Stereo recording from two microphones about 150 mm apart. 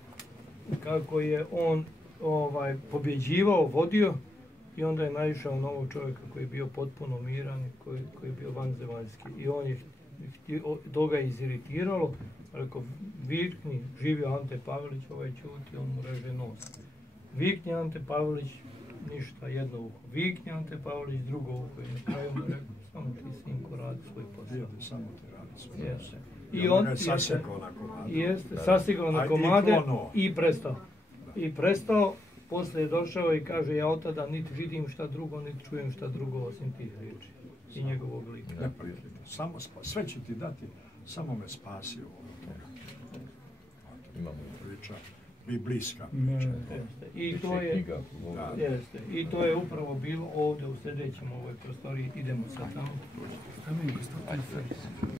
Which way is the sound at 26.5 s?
15° left (ahead or behind).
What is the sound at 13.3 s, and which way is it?
Speech, 15° left (ahead or behind).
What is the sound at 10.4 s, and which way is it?
Speech, 15° left (ahead or behind).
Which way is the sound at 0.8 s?
10° left (ahead or behind).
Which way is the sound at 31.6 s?
15° left (ahead or behind).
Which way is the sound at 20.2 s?
15° left (ahead or behind).